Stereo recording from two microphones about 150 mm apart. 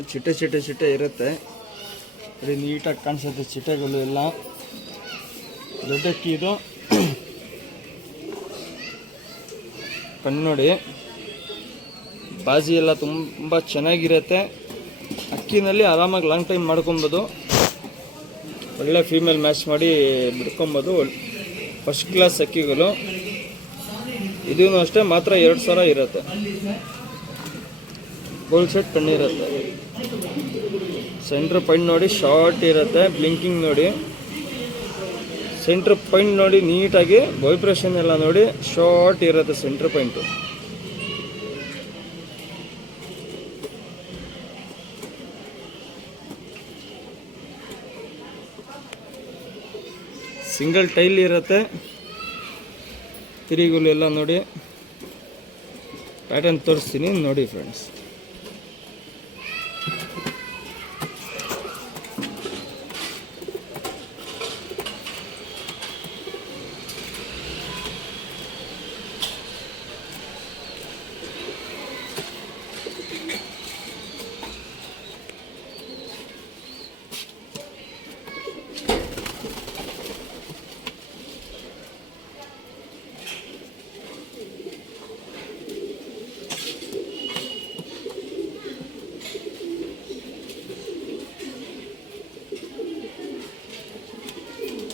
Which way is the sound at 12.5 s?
60° left (ahead or behind).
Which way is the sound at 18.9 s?
20° left (ahead or behind).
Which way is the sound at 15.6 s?
45° left (ahead or behind).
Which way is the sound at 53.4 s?
90° left.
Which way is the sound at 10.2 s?
75° left (ahead or behind).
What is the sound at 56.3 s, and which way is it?
Speech, 85° left.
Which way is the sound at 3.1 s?
50° left (ahead or behind).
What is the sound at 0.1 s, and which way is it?
Speech, 75° left (ahead or behind).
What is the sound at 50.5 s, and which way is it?
Speech, 90° left.